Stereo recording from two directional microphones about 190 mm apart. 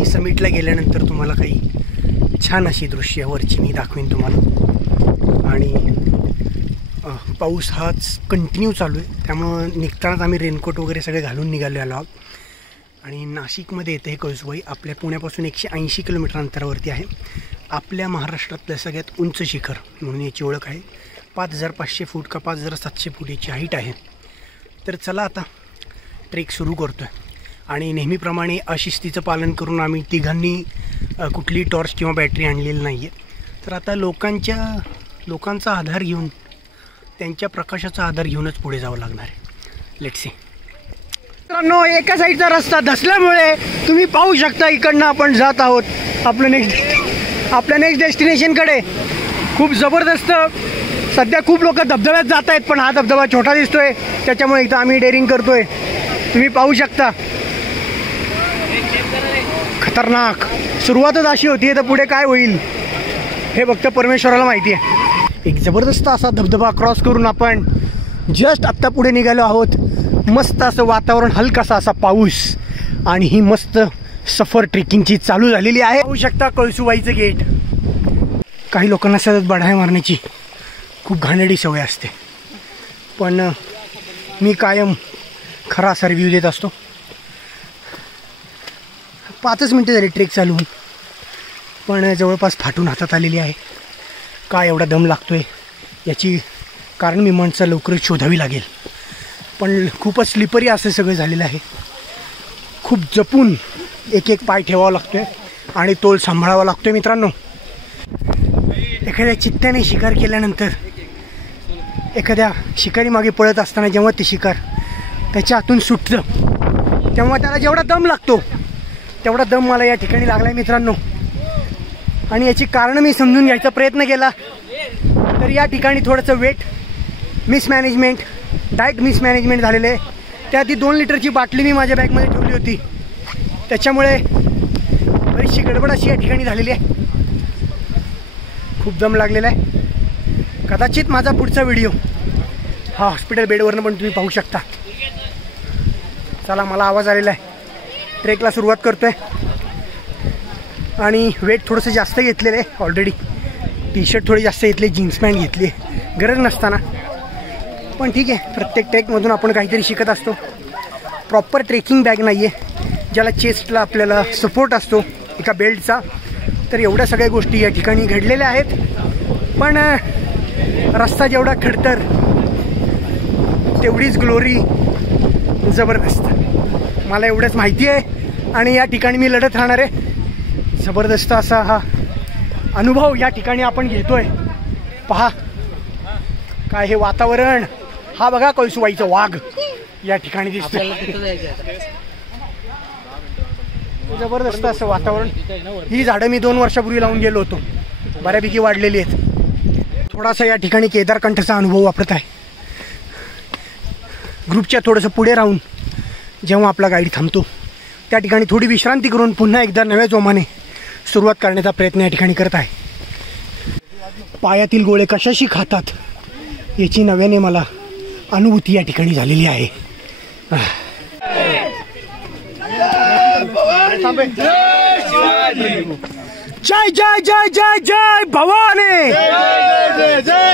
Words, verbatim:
समिटला गेल्यानंतर तुम्हाला काही छान अशी दृश्य वरची मी दाखवीन तुम्हाला. आणि पाऊस हाच कंटिन्यू चालू आहे, त्यामुळं निघतानाच आम्ही रेनकोट वगैरे सगळे घालून निघालो आलो आहोत. आणि नाशिकमध्ये येतं हे कळसूबाई, आपल्या पुण्यापासून एकशे ऐंशी किलोमीटर अंतरावरती आहे. आपल्या महाराष्ट्रातलं सगळ्यात उंच शिखर म्हणून याची ओळख आहे. पाच हजार पाचशे फूट का पाच हजार सातशे फूट याची हाईट आहे. तर चला आता ट्रेक सुरू करतो आहे. आणि नेहमीप्रमाणे अशिस्तीचं पालन करून आम्ही तिघांनी कुठली टॉर्च किंवा बॅटरी आणलेली नाही आहे. तर आता लोकांच्या लोकांचा आधार घेऊन, त्यांच्या प्रकाशाचा आधार घेऊनच पुढे जावं लागणार आहे. Let's see. मित्रांनो, एका साईडचा रस्ता धसल्यामुळे तुम्ही पाहू शकता इकडनं आपण जात आहोत आपलं नेक्स्ट आपल्या नेक्स्ट डेस्टिनेशनकडे. खूप जबरदस्त, सध्या खूप लोक धबधब्यात जात आहेत, पण हा धबधबा छोटा दिसतोय, त्याच्यामुळे इथं आम्ही डेअरिंग करतोय. तुम्ही पाहू शकता, खतरनाक. सुरुवातच अशी होती, तर पुढे काय होईल हे फक्त परमेश्वराला माहिती आहे. एक जबरदस्त असा धबधबा क्रॉस करून आपण जस्ट आत्ता पुढे निघालो आहोत. मस्त असं वातावरण, हलकासा असा पाऊस, आणि ही मस्त सफर ट्रेकिंगची चालू झालेली आहे. पाहू शकता कळसूबाईचं गेट. काही लोकांना सतत बढाई मारण्याची खूप घाणेरडी सवय असते, पण मी कायम खरा असा रिव्ह्यू देत असतो. पाचच मिनटं झाली ट्रेक चालू होऊन, पण जवळपास फाटून हातात आलेली आहे. काय एवढा दम लागतोय याची कारण मी माणसं लवकरच शोधावी लागेल. पण खूपच स्लिपरी असं सगळं झालेलं आहे. खूप जपून एक एक पाय ठेवावा लागतो आहे आणि तोल सांभाळावा लागतो आहे. मित्रांनो, एखाद्या चित्त्याने शिकार केल्यानंतर, एखाद्या शिकारी मागे पळत असताना जेव्हा ते शिकार त्याच्या हातून सुटतं, तेव्हा त्याला जेवढा दम लागतो तेवढा दम मला या ठिकाणी लागला आहे मित्रांनो. आणि याची कारणं मी समजून घ्यायचा प्रयत्न केला तर या ठिकाणी थोडंसं वेट मिसमॅनेजमेंट, डाएट मिसमॅनेजमेंट झालेलं आहे. त्याआधी दोन लिटरची बाटली मी माझ्या बॅगमध्ये ठेवली होती, त्याच्यामुळे बरीचशी गडबड अशी या ठिकाणी झालेली आहे. खूप दम लागलेला आहे. कदाचित माझा पुढचा व्हिडिओ हा हॉस्पिटल बेडवरनं पण तुम्ही पाहू शकता. चला, मला आवाज आलेला आहे. ट्रेकला सुरुवात करतो आहे आणि वेट थोडंसं जास्त घेतलेलं आहे ऑलरेडी. टी शर्ट थोडी जास्त घेतली, जीन्स पॅन्ट घेतली आहे गरज नसताना, पण ठीक आहे. प्रत्येक ट्रेकमधून आपण काहीतरी शिकत असतो. प्रॉपर ट्रेकिंग बॅग नाही आहे ज्याला चेस्टला आपल्याला सपोर्ट असतो एका बेल्टचा. तर एवढ्या सगळ्या गोष्टी या ठिकाणी घडलेल्या आहेत. पण रस्ता जेवढा खडतर तेवढीच ग्लोरी जबरदस्त, मला एवढंच माहिती आहे. आणि या ठिकाणी मी लढत राहणार आहे. जबरदस्त असा हा अनुभव या ठिकाणी आपण घेतोय. पहा काय हे वातावरण. हा बघा कळसूबाईचा वाघ या ठिकाणी दिसतोय. जबरदस्त असं वातावरण. ही झाडं मी दोन वर्षापूर्वी लावून गेलो होतो, बऱ्यापैकी वाढलेली आहेत. थोडासा या ठिकाणी केदारकंठचा अनुभव वापरत आहे. ग्रुपच्या थोडंसं पुढे राहून जेव्हा आपला गाईड थांबतो त्या ठिकाणी थोडी विश्रांती करून पुन्हा एकदा नव्या जोमाने सुरुवात करण्याचा प्रयत्न या ठिकाणी करत आहे. पायातील गोळे कशाशी खातात याची नव्याने मला अनुभूती या ठिकाणी झालेली आहे. जय जय जय जय जय भवानी.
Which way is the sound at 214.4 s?
40° right (ahead or behind).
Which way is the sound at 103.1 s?
30° left (ahead or behind).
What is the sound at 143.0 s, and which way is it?
Speech, 10° left (ahead or behind).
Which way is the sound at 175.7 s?
15° left (ahead or behind).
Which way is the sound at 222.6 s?
40° left (ahead or behind).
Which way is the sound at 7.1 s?
Centre (ahead or behind).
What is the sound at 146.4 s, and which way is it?
Speech, 5° left (ahead or behind).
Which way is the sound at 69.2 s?
15° left (ahead or behind).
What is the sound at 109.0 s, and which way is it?
Speech, 10° left (ahead or behind).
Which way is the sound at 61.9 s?
10° right (ahead or behind).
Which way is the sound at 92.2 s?
15° left (ahead or behind).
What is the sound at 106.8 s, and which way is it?
Speech, 30° left (ahead or behind).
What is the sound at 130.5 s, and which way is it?
Speech, 5° right (ahead or behind).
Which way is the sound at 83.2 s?
20° left (ahead or behind).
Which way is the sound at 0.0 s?
15° left (ahead or behind).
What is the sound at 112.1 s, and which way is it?
Speech, 20° left (ahead or behind).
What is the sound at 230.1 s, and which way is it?
A man's voice, 55° left (ahead or behind).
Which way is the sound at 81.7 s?
10° left (ahead or behind).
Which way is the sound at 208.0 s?
10° left (ahead or behind).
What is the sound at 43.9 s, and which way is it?
Speech, 15° left (ahead or behind).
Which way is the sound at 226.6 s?
20° left (ahead or behind).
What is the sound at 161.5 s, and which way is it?
Speech, 15° left (ahead or behind).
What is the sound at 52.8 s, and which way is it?
Speech, 5° right (ahead or behind).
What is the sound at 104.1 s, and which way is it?
Speech, 20° left (ahead or behind).